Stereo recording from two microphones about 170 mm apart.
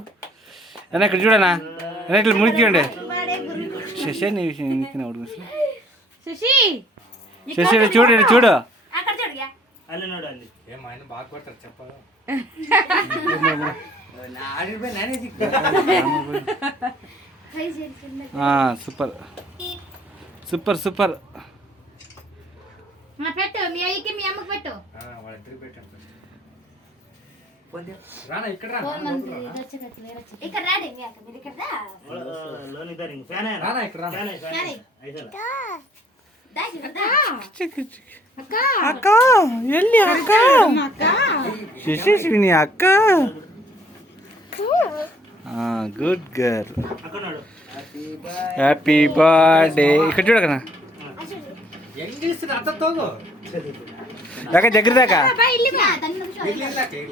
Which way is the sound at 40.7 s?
90° left.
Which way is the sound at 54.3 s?
10° left (ahead or behind).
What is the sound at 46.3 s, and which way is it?
A man's voice, 20° left (ahead or behind).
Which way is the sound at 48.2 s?
5° left (ahead or behind).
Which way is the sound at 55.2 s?
65° left (ahead or behind).